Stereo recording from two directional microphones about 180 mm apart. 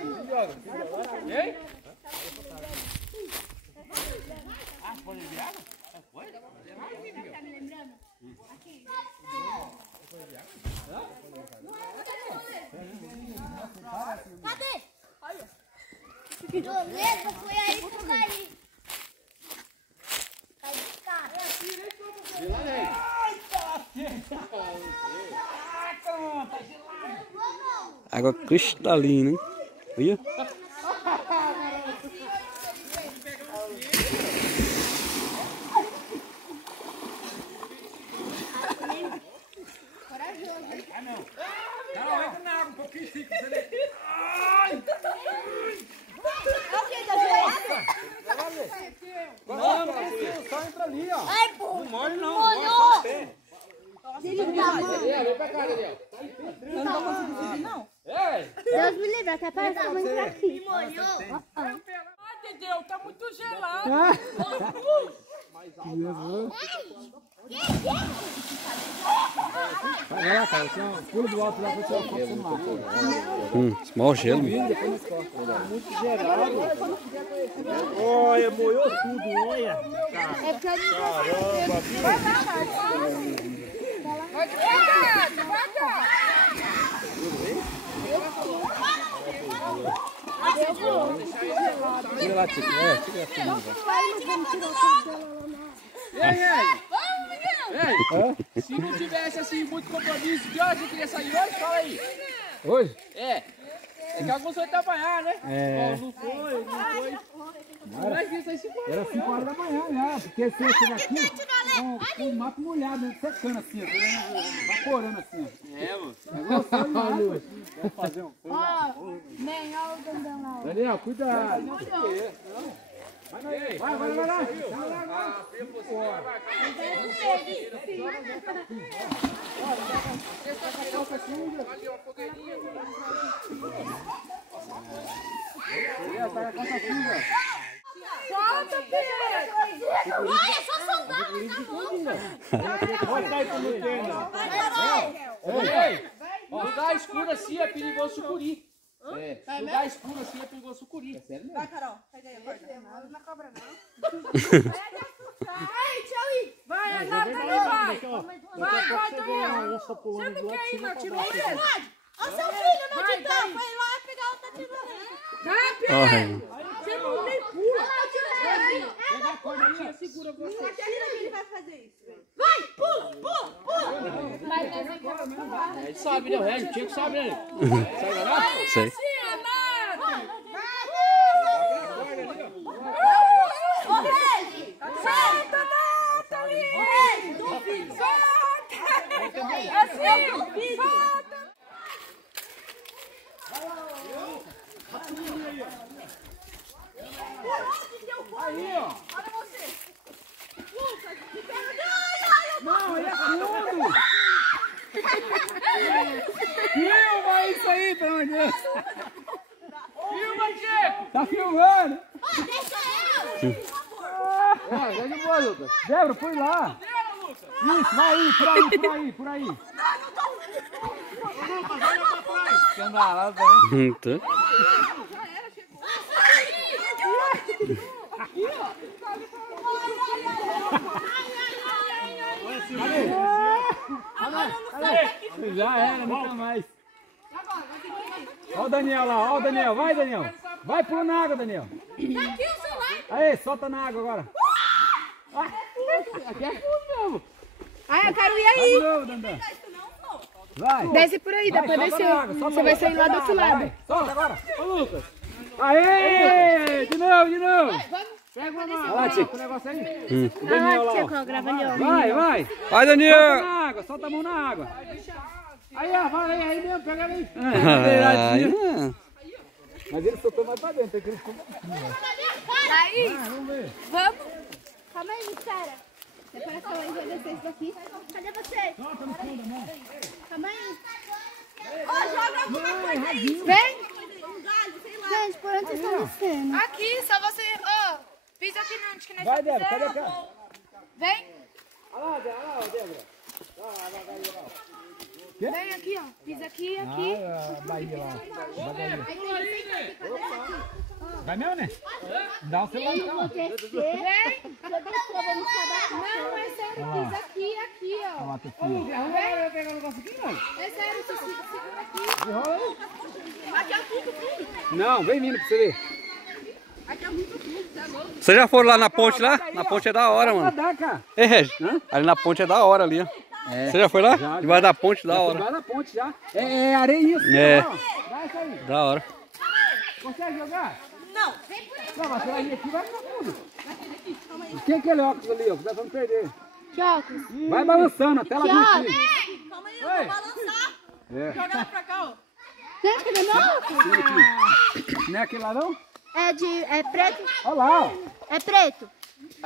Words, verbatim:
E aí? Ah, pode beber água? Foi? Tá me lembrando? Aqui. Pode beber água? Cadê? Olha. Beleza, foi aí que eu caí. Cai de cara. Ai, tá gelado. Água cristalina, hein? Olha. Ah, não. Não, entra na água um pouquinho, fica. Ai! Alguém tá gelado? Não, não precisa, só entra ali, ó. Ai, pô. Não molha, não. Molhou. Vem pra cá, Daniel. Eu não tô conseguindo subir, não. Deus me livre, até parece que eu vou entrar aqui. Me molhou. Ai, Dedeu, tá muito gelado. Mais alto. Vai lá, cara, pula do alto lá pra tirar foto no mar. Hum, mal gelo. Muito gelado. Olha, molhou tudo, olha. É porque eu não sei. Vai devagar, devagar. Tira lá, tira. É, tira assim. Ei, ei. Ei, se não tivesse assim muito compromisso, que horas você queria sair hoje? Fala aí. Hoje? É. É que alguns foram trabalhar, né? É. Não foi, não foi. Não era cinco horas da manhã, né? Porque você chega aqui com, com o mato molhado, né? Secando assim, ó. Evaporando assim, ó. É, mano. Vamos fazer um. Ó, nem olha o dandão lá. Daniel, cuidado. Não, não. Vai, vai, vai, vai, vai lá. Ah, se você vai ali uma fogueirinha. Solta, Pedro! Olha, só soltar, tá bom. Vai cair pro meu treino. Vai, lugar escuro assim é perigoso sucuri. É, lugar escuro assim é perigoso sucuri. É sério mesmo? Vai, Carol, pega aí a corda. Não é cobra, não. Ai, tchau, aí. Vai, Renato, vai. Vai, vai, Daniel. Você não quer ir, mas tirou ele. Olha o seu filho no titã. Vai lá pegar o tatirão. Vai, Pedro. Você não nem pula. Pega a corda ali, segura você. Tira que ele vai fazer isso. Vai, pula, pula, pula. Mas nós vamos pular. Ele sabe, né? O Régio, tinha que saber, né? Sabe lá? Sei. Ô, Régio! Solta, Nathalie! Ô, Régio, duvido! Solta! Assim, duvido! Aí, ó. Olha você. Lucas, que pega. Não, ele é fundo. Filma isso aí, pelo amor de Deus. Filma, Chico. Tá filmando. Ó, deixa eu. É, já de boa, Lucas. Débora, põe lá. Isso, vai aí, por aí, por aí, por aí. Quer andar lá, vem. Já era, chegou. Aqui, ó. Já era, nunca mais. Olha o Daniel lá, olha o Daniel. Vai, Daniel. Vai pulando na água, Daniel. Tá aqui o celular. Aí, solta na água agora. Ah, aqui é fundo mesmo. Ah, eu quero ir aí. Vai. Desce por aí, dá pra descer. Você vai sair lá do outro lado. Solta agora. Ô, Lucas. Aê! De novo, de novo. Pega uma mão. Olha lá, Tico, o negócio aí. Hum. Daniel lá, Tico, grava ali, ó. Vai, vai. Vai, Daniel. Solta na água, solta a mão na água. Aí, ó, vai aí, aí mesmo, pega ali. Ah, mas ele soltou mais pra dentro, tem que ele ficou aí. Ah, vamos ver. Vamos. Calma aí, espera. Depois que a mãe vai descer isso daqui. Cadê você? Solta no fundo, amor. Calma aí. Ó, oh, joga alguma coisa aí. Vem. Um galho, sei lá. Gente, por onde vocês estão descendo? Aqui, só você. Ó, oh, pisa aqui não, que nós vai, Débora, cadê a cara? Vem. Olha lá, olha lá, Débora. Olha lá, vem aqui, ó. Pisa aqui, aqui. Ah, a Bahia lá. Vai mesmo, né? Dá o celular então. Vem. Não, é sério. Pisa aqui, aqui, ó. Vem. Eu pegar o negócio aqui, não. É sério, você segura aqui. Aqui é muito fundo. Não, vem vindo pra você ver. Aqui é muito fundo, tá louco. Vocês já foram lá na ponte lá? Na ponte é da hora, mano. É, Regi. Ali na ponte é da hora ali, ó. É. Você já foi lá? Já, debaixo da ponte, da hora. Debaixo da ponte já. É, é areia isso. É. Vai isso aí. Da hora. Consegue jogar? Não. Vem por aí. Não, mas você vai vir aqui, vai ficar fundo. Tem aquele óculos ali, ó, que nós vamos perder. Que óculos? Vai balançando até ela vir aqui. Calma aí, eu vou balançar. É. Joga pra cá, ó. Gente, cadê meu óculos? Não é aquele lá não? É de... é preto. Olha lá, ó. É preto.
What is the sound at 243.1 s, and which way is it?
A man's voice, 20° right (ahead or behind).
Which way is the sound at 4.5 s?
40° left (ahead or behind).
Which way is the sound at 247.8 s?
45° right (ahead or behind).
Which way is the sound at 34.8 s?
30° left (ahead or behind).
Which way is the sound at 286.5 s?
30° left (ahead or behind).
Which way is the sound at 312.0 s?
10° left (ahead or behind).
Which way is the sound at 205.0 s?
65° left (ahead or behind).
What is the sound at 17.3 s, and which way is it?
A child's voice, 50° right (ahead or behind).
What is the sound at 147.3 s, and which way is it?
Speech, 30° left (ahead or behind).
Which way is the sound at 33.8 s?
55° left (ahead or behind).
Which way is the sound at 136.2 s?
5° right (ahead or behind).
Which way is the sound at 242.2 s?
60° left (ahead or behind).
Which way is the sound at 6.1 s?
45° left (ahead or behind).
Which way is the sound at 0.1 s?
50° right (ahead or behind).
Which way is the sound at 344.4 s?
35° left (ahead or behind).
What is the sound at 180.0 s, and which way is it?
Children playing, 15° right (ahead or behind).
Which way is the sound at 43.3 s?
50° left (ahead or behind).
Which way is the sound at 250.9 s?
45° right (ahead or behind).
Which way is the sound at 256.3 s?
5° left (ahead or behind).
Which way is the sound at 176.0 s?
40° right (ahead or behind).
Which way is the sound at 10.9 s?
45° right (ahead or behind).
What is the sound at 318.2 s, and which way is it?
Speech, 15° left (ahead or behind).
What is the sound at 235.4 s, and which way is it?
A man's voice, 30° right (ahead or behind).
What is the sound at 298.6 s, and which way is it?
Speech, 35° right (ahead or behind).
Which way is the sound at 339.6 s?
35° left (ahead or behind).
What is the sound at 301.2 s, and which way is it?
Speech, 40° right (ahead or behind).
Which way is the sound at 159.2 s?
10° right (ahead or behind).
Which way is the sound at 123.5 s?
20° right (ahead or behind).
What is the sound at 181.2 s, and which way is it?
Chatter, 20° right (ahead or behind).